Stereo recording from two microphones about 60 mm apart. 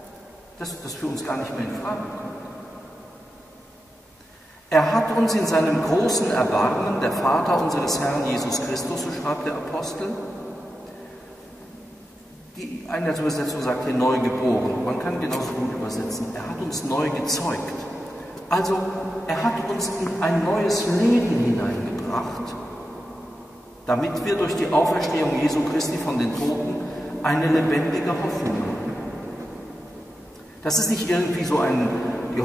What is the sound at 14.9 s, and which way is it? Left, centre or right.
A man's voice, centre.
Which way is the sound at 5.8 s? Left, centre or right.
Centre.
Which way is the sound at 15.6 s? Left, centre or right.
Centre.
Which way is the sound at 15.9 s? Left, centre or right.
Centre.